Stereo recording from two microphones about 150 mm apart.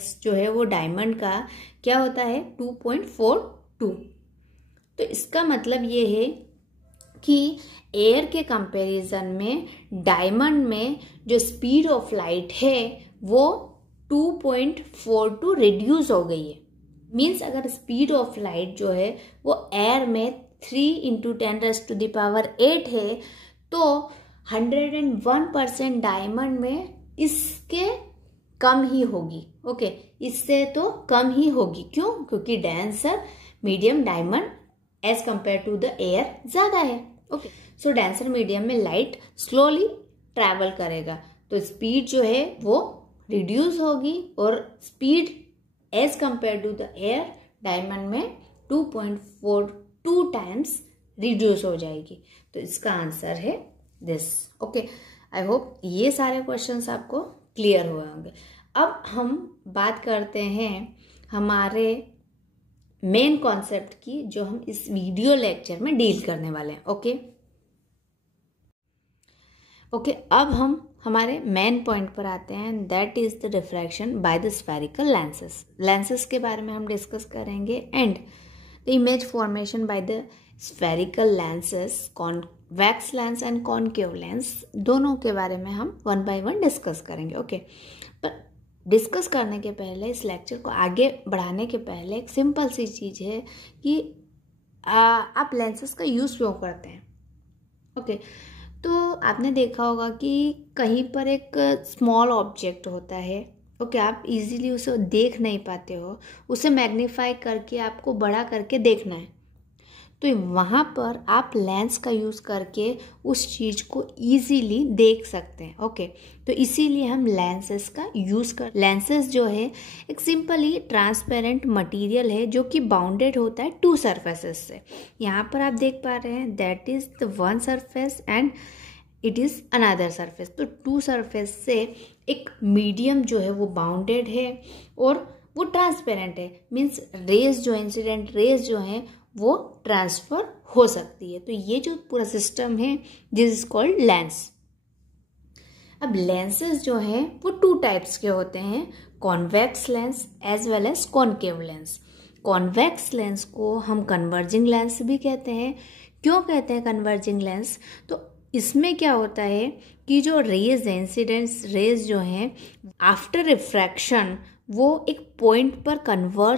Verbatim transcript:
जो है वो डायमंड का क्या होता है टू पॉइंट फोर टू। तो इसका मतलब ये है कि एयर के कंपैरिजन में डायमंड में जो स्पीड ऑफ लाइट है वो two point four to reduce हो गई है। मीन्स अगर स्पीड ऑफ लाइट जो है वो एयर में three into ten raise to the power eight है, तो hundred and one percent diamond में इसके कम ही होगी। ओके okay, इससे तो कम ही होगी। क्यों? क्योंकि denser medium diamond as compare to the air ज़्यादा है। ओके, सो डेंसर मीडियम में लाइट स्लोली ट्रैवल करेगा, तो स्पीड जो है वो रिड्यूस होगी और speed as compare to the air diamond में two point four two times reduce हो जाएगी। तो इसका आंसर है दिस। ओके, आई होप ये सारे क्वेश्चंस आपको क्लियर हुए होंगे। अब हम बात करते हैं हमारे मेन कॉन्सेप्ट की, जो हम इस वीडियो लेक्चर में डील करने वाले हैं। ओके ओके अब हम हमारे मेन पॉइंट पर आते हैं, that is the refraction by the spherical lenses. Lenses के बारे में हम डिस्कस करेंगे and the image formation by the spherical lenses, convex lens and concave lens, दोनों के बारे में हम वन बाय वन डिस्कस करेंगे। Okay okay? पर डिस्कस करने के पहले, इस लेक्चर को आगे बढ़ाने के पहले एक सिंपल सी चीज़ है कि आ, आप लेंसेस का यूज़ क्यों करते हैं। Okay okay? तो आपने देखा होगा कि कहीं पर एक स्मॉल ऑब्जेक्ट होता है। ओके okay, आप इजीली उसे देख नहीं पाते हो, उसे मैग्नीफाई करके आपको बड़ा करके देखना है, तो वहाँ पर आप लेंस का यूज़ करके उस चीज़ को इजीली देख सकते हैं। ओके okay, तो इसीलिए हम लेंसेस का यूज़ कर लेंसेस जो है एक सिंपली ट्रांसपेरेंट मटेरियल है जो कि बाउंडेड होता है टू सरफेसेस से। यहाँ पर आप देख पा रहे हैं that is the one surface and it is another surface. तो टू सरफेस से एक मीडियम जो है वो बाउंडेड है और वो ट्रांसपेरेंट है, मीन्स रेज जो इंसिडेंट रेज जो है वो ट्रांसफर हो सकती है। तो ये जो पूरा सिस्टम है दिस इज कॉल्ड लेंस। अब लेंसेज जो हैं वो टू टाइप्स के होते हैं, convex lens as well as concave lens. Convex lens को हम कन्वर्जिंग लेंस भी कहते हैं। क्यों कहते हैं कन्वर्जिंग लेंस? तो इसमें क्या होता है कि जो रेज है, इंसिडेंट्स रेज जो हैं आफ्टर रिफ्रैक्शन वो एक पॉइंट पर कन्वर्ज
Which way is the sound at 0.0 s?
55° left (ahead or behind).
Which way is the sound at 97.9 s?
50° left (ahead or behind).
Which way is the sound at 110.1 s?
45° left (ahead or behind).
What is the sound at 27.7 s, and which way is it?
A woman's voice, 35° left (ahead or behind).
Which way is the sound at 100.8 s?
65° left (ahead or behind).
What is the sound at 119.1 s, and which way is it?
A woman's voice, 45° left (ahead or behind).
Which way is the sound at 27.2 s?
45° left (ahead or behind).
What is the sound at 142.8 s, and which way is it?
A woman's voice, 50° left (ahead or behind).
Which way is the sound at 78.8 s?
30° left (ahead or behind).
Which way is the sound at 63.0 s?
45° left (ahead or behind).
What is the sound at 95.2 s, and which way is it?
A woman's voice, 25° left (ahead or behind).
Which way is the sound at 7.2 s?
30° left (ahead or behind).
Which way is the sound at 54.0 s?
35° left (ahead or behind).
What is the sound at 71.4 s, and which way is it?
A woman's voice, 45° left (ahead or behind).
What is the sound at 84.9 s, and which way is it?
A woman's voice, 30° left (ahead or behind).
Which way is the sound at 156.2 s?
70° left (ahead or behind).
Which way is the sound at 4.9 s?
50° left (ahead or behind).